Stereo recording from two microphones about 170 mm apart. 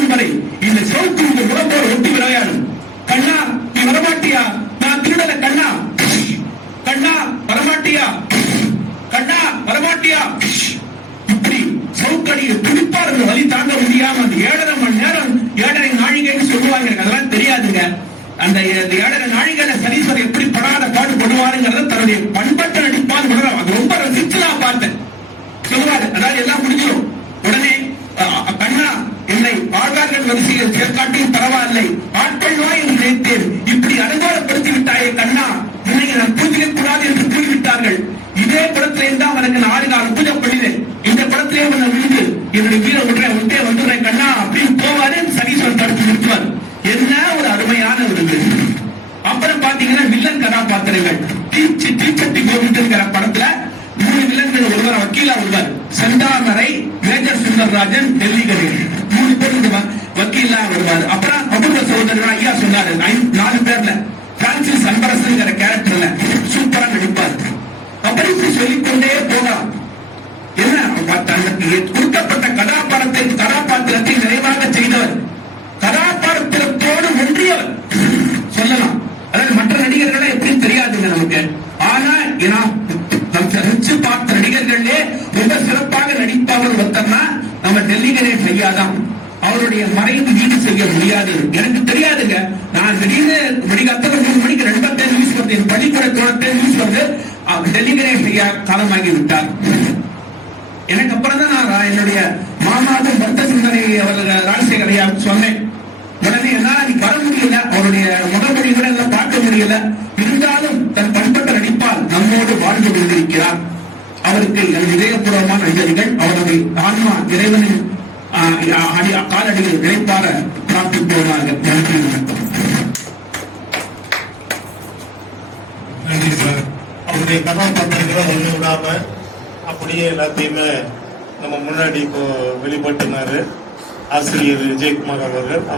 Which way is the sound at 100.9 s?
65° left (ahead or behind).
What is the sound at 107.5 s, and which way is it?
A man's voice, 65° left (ahead or behind).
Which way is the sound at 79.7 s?
65° left (ahead or behind).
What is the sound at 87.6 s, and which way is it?
A man's voice, 60° left (ahead or behind).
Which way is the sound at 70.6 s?
65° left (ahead or behind).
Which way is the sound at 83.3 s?
65° left (ahead or behind).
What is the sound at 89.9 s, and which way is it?
A man's voice, 60° left (ahead or behind).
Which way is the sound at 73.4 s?
65° left (ahead or behind).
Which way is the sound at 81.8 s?
65° left (ahead or behind).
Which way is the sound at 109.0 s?
65° left (ahead or behind).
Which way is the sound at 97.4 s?
65° left (ahead or behind).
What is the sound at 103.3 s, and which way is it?
A man's voice, 60° left (ahead or behind).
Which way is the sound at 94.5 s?
65° left (ahead or behind).